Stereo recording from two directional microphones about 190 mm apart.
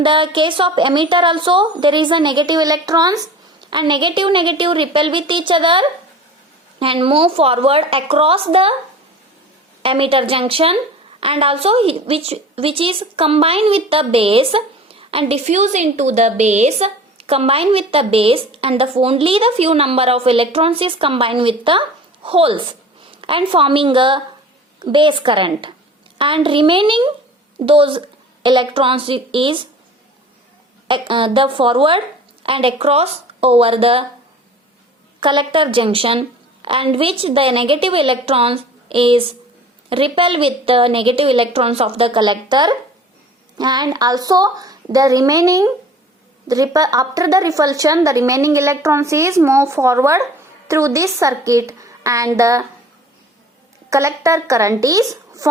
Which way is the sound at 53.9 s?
15° right (ahead or behind).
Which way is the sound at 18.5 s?
30° right (ahead or behind).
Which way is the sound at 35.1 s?
25° right (ahead or behind).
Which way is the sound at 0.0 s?
25° right (ahead or behind).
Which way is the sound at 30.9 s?
25° right (ahead or behind).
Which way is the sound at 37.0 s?
30° right (ahead or behind).